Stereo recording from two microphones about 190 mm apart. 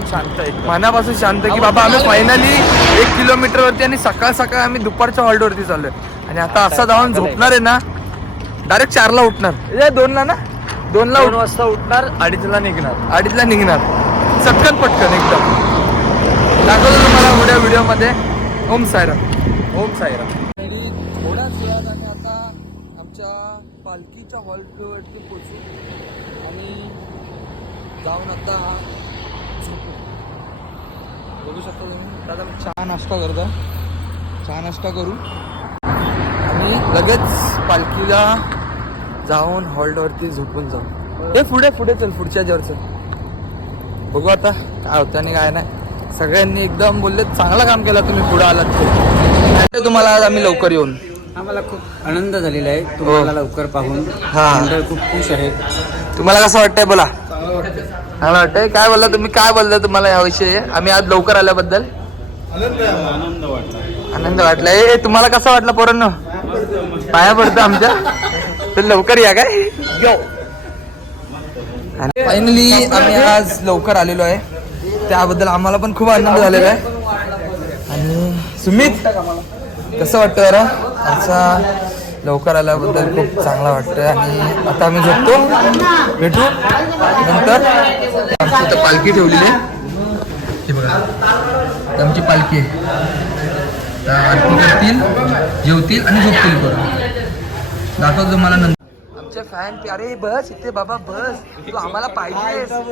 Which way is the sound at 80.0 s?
Centre (ahead or behind).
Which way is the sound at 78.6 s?
Centre (ahead or behind).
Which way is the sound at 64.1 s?
20° left (ahead or behind).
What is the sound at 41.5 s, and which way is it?
Speech, 25° right (ahead or behind).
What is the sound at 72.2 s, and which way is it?
A man's voice, 5° left (ahead or behind).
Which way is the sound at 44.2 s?
40° right (ahead or behind).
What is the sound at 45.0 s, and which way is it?
Speech, 20° right (ahead or behind).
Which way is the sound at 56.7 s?
10° left (ahead or behind).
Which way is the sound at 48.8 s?
25° right (ahead or behind).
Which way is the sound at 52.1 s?
Centre (ahead or behind).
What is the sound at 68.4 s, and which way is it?
Speech, 10° left (ahead or behind).